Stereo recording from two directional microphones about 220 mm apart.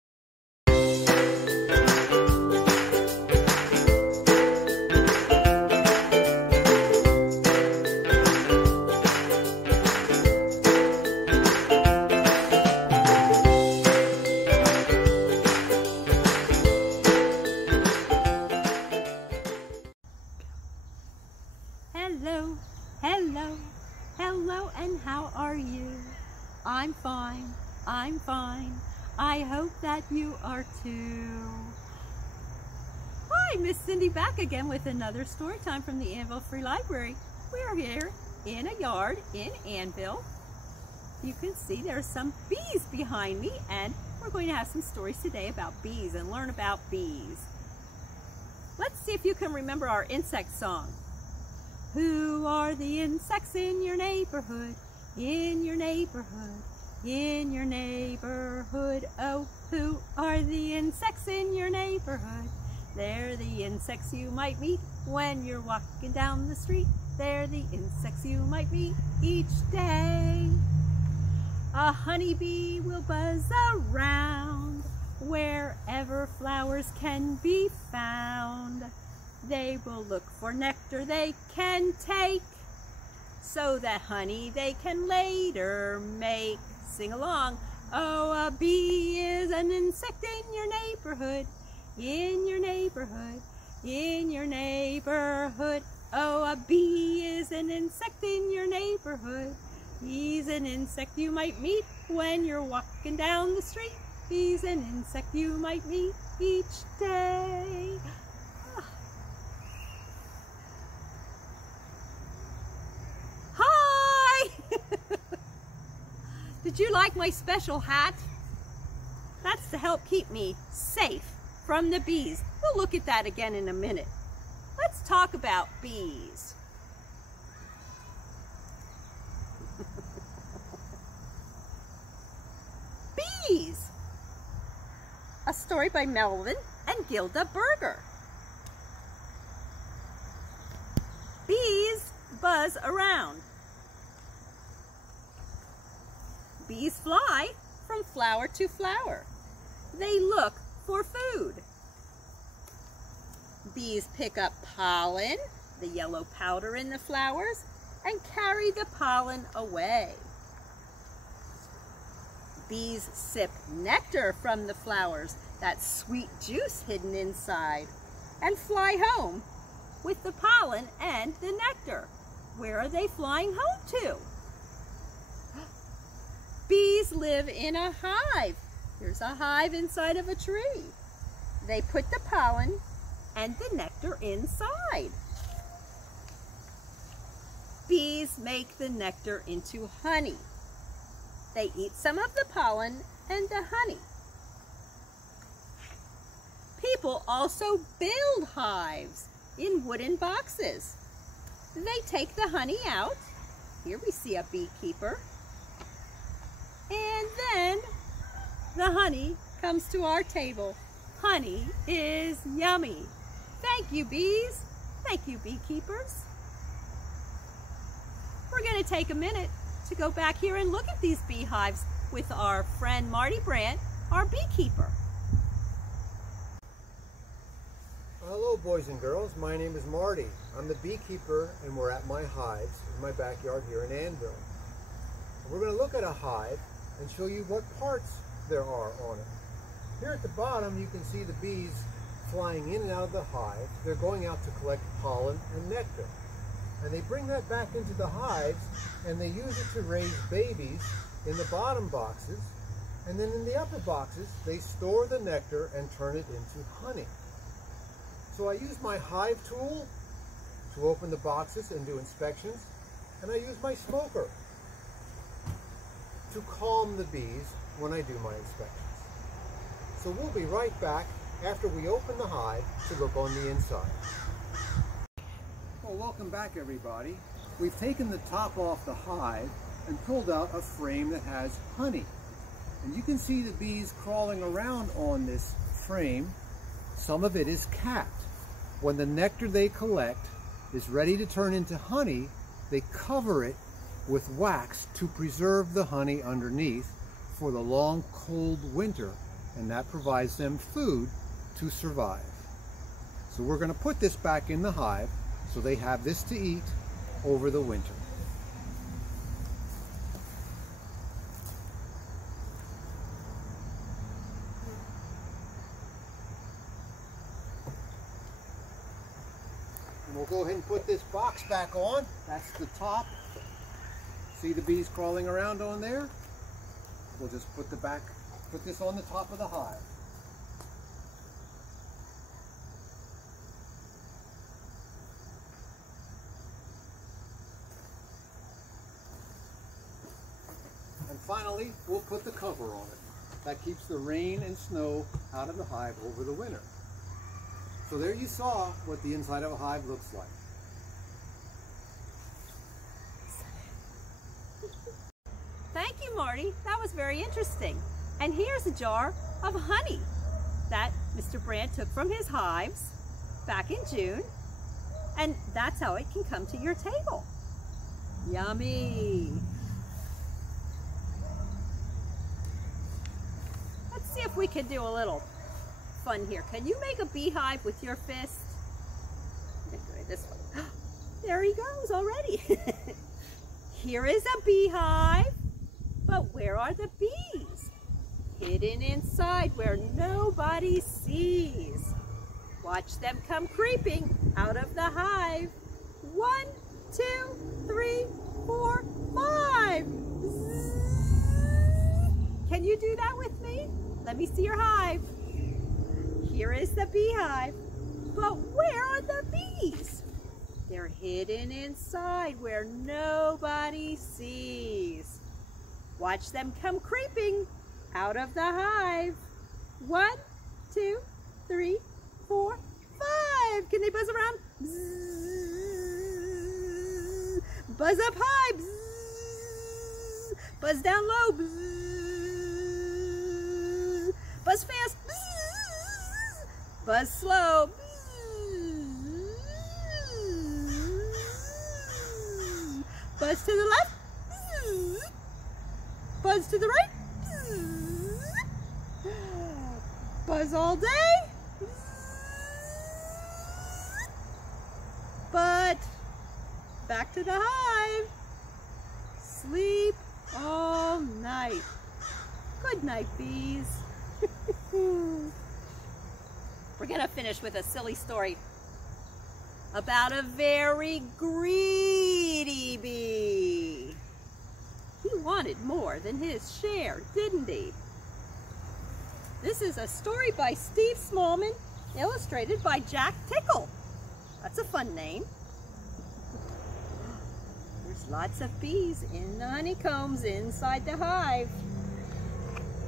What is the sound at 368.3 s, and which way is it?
Speech, 5° right (ahead or behind).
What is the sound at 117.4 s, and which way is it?
A woman's voice, centre (ahead or behind).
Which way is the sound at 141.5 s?
10° right (ahead or behind).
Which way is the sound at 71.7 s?
5° right (ahead or behind).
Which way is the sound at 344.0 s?
5° right (ahead or behind).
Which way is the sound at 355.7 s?
Centre (ahead or behind).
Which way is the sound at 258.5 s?
10° right (ahead or behind).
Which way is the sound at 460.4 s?
Centre (ahead or behind).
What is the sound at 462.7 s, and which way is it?
Speech, 5° right (ahead or behind).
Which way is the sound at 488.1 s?
5° right (ahead or behind).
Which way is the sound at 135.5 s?
5° right (ahead or behind).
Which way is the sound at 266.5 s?
10° right (ahead or behind).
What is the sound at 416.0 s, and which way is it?
Speech, centre (ahead or behind).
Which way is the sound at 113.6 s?
Centre (ahead or behind).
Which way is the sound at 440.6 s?
30° left (ahead or behind).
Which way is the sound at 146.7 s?
5° right (ahead or behind).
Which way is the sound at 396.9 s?
Centre (ahead or behind).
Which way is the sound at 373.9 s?
Centre (ahead or behind).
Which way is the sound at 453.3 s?
Centre (ahead or behind).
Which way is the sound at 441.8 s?
30° left (ahead or behind).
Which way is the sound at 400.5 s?
Centre (ahead or behind).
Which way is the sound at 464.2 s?
Centre (ahead or behind).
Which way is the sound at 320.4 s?
5° right (ahead or behind).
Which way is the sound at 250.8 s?
35° left (ahead or behind).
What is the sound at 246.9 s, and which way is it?
Speech, 10° right (ahead or behind).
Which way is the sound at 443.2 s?
Centre (ahead or behind).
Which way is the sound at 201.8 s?
5° right (ahead or behind).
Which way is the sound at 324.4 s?
5° right (ahead or behind).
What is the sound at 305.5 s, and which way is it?
Speech, 5° right (ahead or behind).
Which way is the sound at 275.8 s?
10° right (ahead or behind).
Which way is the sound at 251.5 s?
10° right (ahead or behind).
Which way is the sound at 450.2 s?
Centre (ahead or behind).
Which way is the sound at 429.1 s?
Centre (ahead or behind).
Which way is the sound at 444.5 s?
Centre (ahead or behind).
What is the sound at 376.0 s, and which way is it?
Speech, centre (ahead or behind).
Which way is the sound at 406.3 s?
Centre (ahead or behind).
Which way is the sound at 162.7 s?
Centre (ahead or behind).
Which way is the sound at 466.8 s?
Centre (ahead or behind).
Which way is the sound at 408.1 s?
Centre (ahead or behind).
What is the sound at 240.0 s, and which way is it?
Speech, 10° right (ahead or behind).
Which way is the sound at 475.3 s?
Centre (ahead or behind).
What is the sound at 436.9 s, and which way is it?
Speech, centre (ahead or behind).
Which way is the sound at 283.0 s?
10° right (ahead or behind).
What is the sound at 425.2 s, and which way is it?
Music, centre (ahead or behind).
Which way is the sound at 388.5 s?
Centre (ahead or behind).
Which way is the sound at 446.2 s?
5° right (ahead or behind).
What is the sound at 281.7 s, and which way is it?
Speech, 10° right (ahead or behind).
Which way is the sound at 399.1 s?
Centre (ahead or behind).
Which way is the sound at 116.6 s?
5° right (ahead or behind).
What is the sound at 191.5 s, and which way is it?
Speech, 5° right (ahead or behind).